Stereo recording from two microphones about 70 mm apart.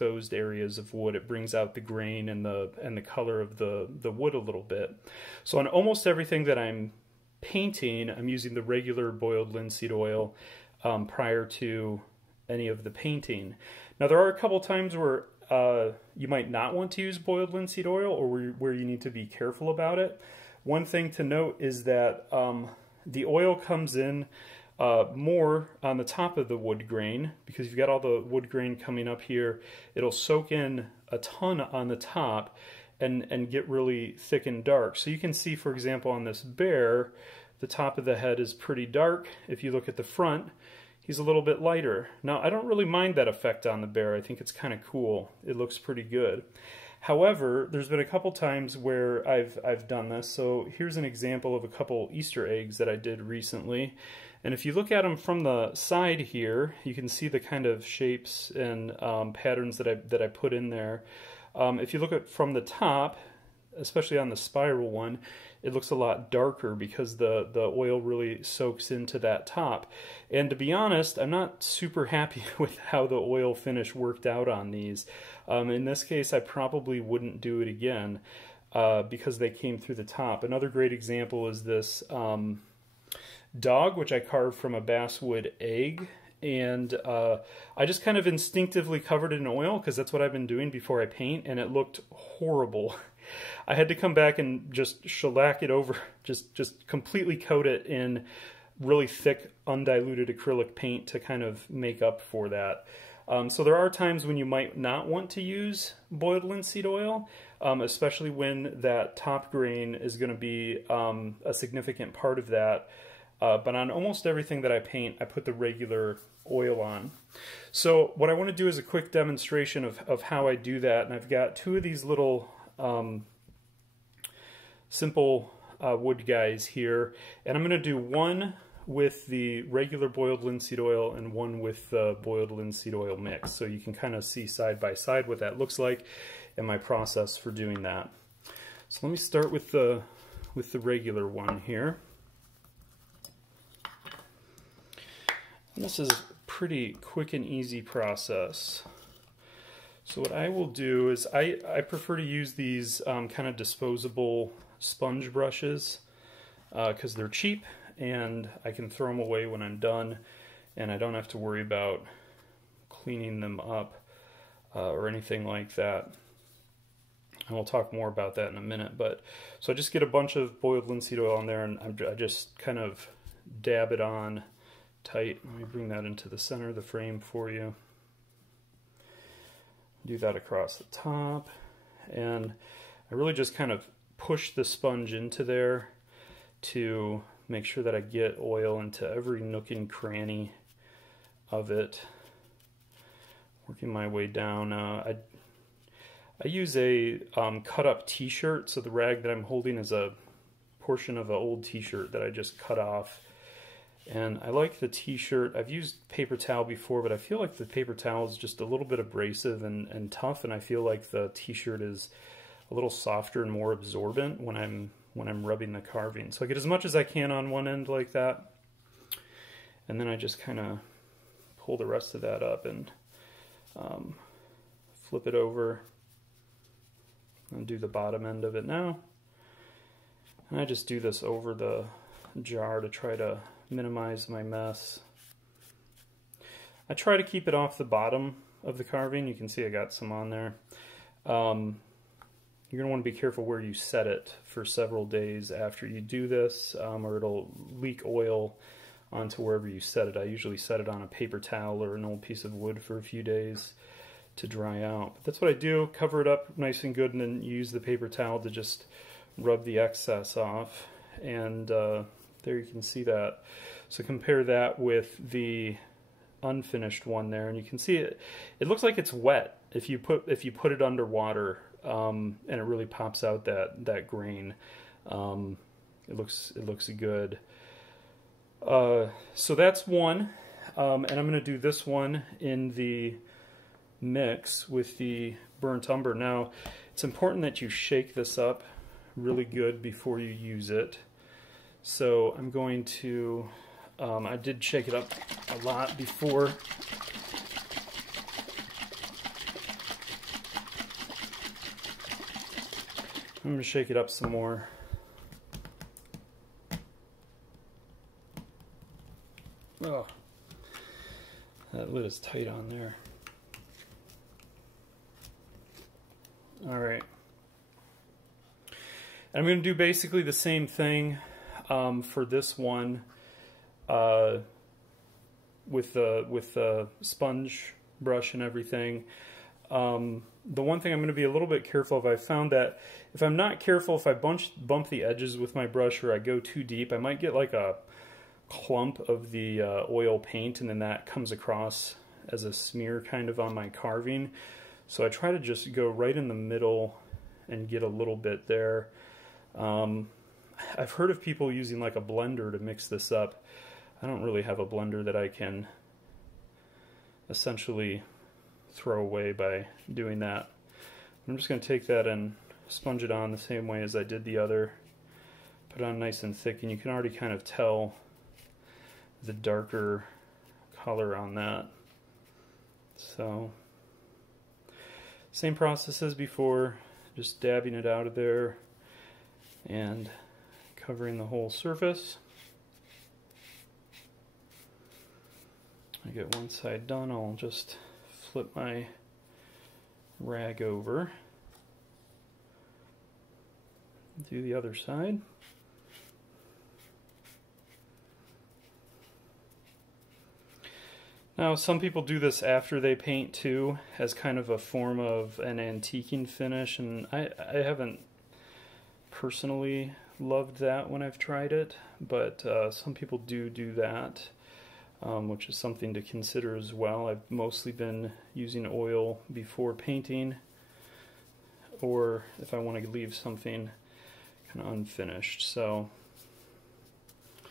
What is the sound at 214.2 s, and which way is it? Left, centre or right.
Speech, right.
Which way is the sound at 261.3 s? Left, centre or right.
Right.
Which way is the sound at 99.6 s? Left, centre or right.
Right.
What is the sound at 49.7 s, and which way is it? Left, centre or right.
Speech, right.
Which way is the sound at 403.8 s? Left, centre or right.
Centre.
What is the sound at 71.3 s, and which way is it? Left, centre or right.
Speech, right.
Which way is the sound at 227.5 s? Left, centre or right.
Right.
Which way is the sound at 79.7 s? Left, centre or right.
Right.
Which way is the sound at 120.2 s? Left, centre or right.
Centre.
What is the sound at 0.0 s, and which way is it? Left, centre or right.
Speech, centre.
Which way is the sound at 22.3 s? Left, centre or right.
Right.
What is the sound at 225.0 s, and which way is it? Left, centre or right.
Speech, right.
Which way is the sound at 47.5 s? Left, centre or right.
Right.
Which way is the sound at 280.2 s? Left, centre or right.
Right.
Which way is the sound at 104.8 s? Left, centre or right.
Centre.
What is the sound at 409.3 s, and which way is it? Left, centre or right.
Speech, centre.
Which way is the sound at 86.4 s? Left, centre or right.
Centre.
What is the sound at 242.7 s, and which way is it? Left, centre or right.
Speech, right.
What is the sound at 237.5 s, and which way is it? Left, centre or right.
Speech, right.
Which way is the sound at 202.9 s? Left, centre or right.
Right.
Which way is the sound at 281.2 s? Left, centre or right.
Right.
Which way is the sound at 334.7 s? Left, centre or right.
Right.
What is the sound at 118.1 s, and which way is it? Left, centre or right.
Speech, right.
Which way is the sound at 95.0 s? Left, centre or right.
Right.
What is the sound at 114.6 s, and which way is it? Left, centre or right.
Speech, right.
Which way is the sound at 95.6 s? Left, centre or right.
Centre.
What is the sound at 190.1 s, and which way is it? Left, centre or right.
Speech, right.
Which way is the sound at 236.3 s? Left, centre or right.
Right.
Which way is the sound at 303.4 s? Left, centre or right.
Centre.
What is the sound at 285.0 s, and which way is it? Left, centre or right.
Speech, centre.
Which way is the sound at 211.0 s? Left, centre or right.
Right.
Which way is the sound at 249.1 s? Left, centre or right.
Right.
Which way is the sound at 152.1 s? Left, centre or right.
Right.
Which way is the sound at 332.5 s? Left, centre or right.
Right.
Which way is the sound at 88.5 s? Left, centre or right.
Right.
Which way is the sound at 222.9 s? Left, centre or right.
Right.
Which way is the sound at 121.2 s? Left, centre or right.
Right.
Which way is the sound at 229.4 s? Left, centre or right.
Right.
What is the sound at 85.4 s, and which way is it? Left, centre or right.
Speech, centre.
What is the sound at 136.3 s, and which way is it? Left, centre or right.
Speech, right.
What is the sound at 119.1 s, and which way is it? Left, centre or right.
Speech, right.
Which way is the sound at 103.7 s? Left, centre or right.
Right.